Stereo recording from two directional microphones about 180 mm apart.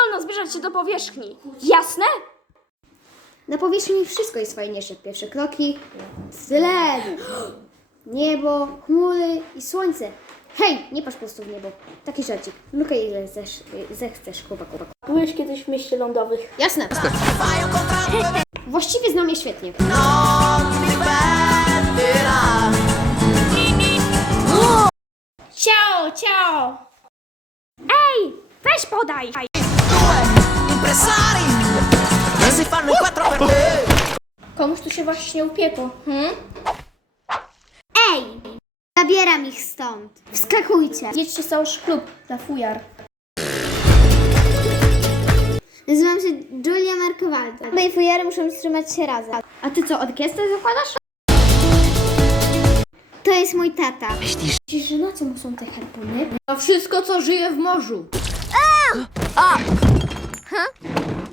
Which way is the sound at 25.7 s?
30° left (ahead or behind).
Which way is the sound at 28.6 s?
5° left (ahead or behind).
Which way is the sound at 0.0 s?
25° left (ahead or behind).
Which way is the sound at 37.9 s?
10° left (ahead or behind).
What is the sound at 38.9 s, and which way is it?
A child's voice, 15° left (ahead or behind).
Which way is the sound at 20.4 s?
Centre (ahead or behind).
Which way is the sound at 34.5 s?
30° left (ahead or behind).